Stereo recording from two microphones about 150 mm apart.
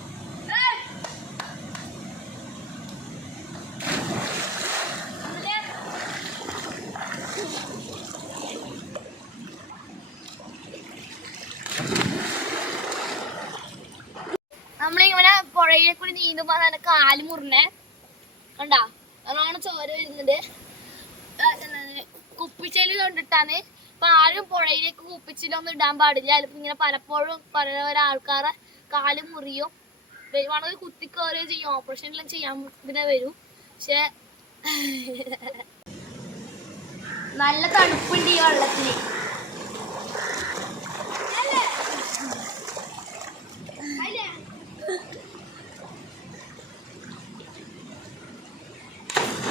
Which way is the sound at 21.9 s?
50° right (ahead or behind).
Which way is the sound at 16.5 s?
25° right (ahead or behind).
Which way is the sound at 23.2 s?
20° right (ahead or behind).